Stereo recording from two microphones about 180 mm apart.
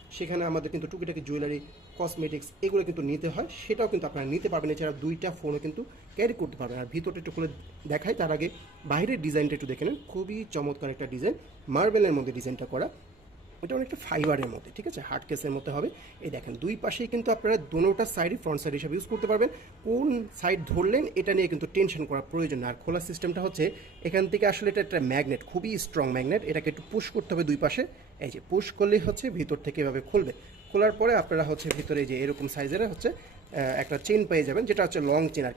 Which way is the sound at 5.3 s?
55° right (ahead or behind).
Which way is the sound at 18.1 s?
45° right (ahead or behind).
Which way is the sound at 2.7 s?
40° right (ahead or behind).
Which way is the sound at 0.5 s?
55° right (ahead or behind).